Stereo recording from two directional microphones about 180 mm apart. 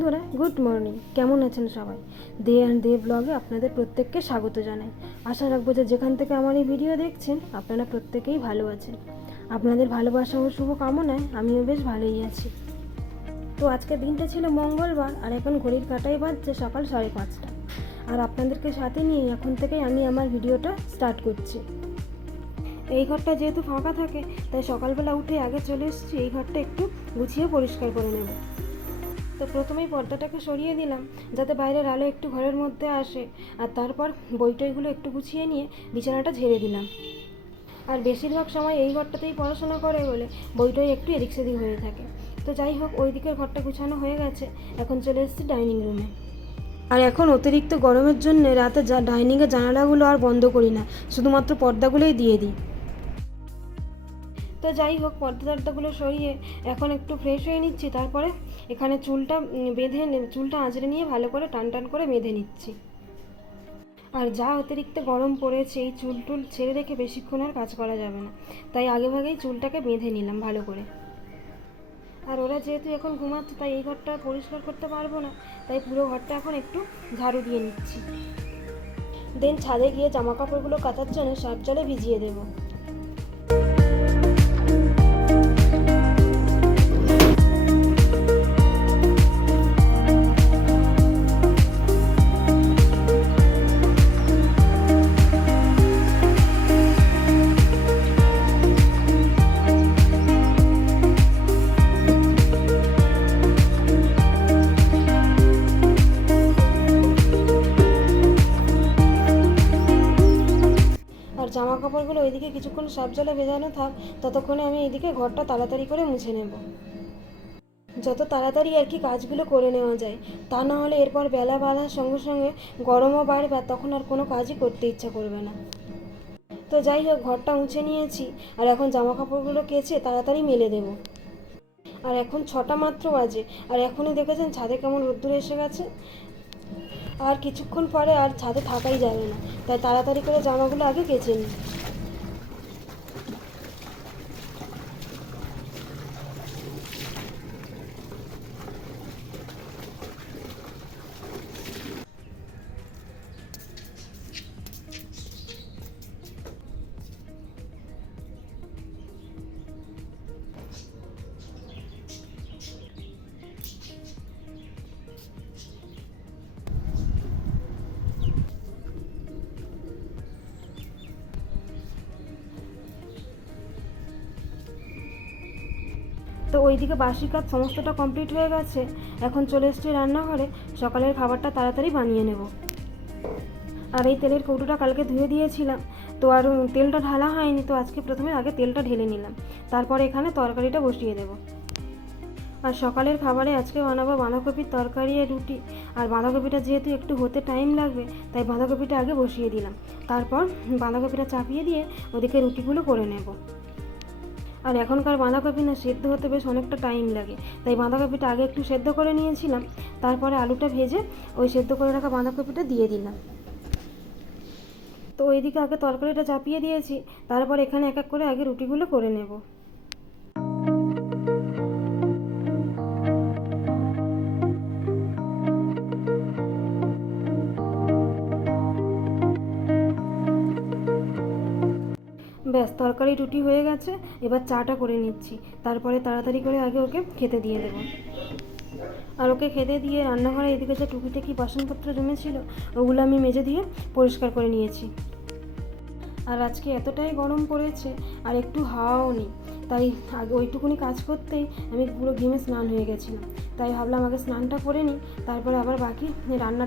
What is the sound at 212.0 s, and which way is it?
A woman's voice, 5° left (ahead or behind).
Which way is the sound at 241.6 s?
5° left (ahead or behind).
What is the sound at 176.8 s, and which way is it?
Speech, 15° left (ahead or behind).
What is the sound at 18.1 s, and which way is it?
Speech, 15° left (ahead or behind).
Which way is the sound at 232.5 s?
20° left (ahead or behind).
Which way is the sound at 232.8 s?
20° left (ahead or behind).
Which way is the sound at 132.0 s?
30° left (ahead or behind).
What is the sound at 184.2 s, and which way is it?
Speech, 20° left (ahead or behind).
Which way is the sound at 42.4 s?
25° left (ahead or behind).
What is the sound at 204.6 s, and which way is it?
A woman's voice, 20° left (ahead or behind).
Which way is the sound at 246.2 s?
25° left (ahead or behind).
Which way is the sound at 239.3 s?
15° left (ahead or behind).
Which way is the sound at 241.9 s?
20° left (ahead or behind).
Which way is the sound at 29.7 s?
25° left (ahead or behind).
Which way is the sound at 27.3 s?
20° left (ahead or behind).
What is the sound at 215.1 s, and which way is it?
Speech, 15° left (ahead or behind).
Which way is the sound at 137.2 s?
30° left (ahead or behind).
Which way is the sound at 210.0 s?
15° left (ahead or behind).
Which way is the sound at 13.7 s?
15° left (ahead or behind).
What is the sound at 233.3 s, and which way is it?
A woman's voice, 20° left (ahead or behind).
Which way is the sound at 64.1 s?
30° left (ahead or behind).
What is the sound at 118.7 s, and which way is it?
A woman's voice, 35° left (ahead or behind).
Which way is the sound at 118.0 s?
35° left (ahead or behind).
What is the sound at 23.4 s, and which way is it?
A woman's voice, 20° left (ahead or behind).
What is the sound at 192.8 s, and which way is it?
A woman's voice, 20° left (ahead or behind).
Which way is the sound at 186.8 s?
10° left (ahead or behind).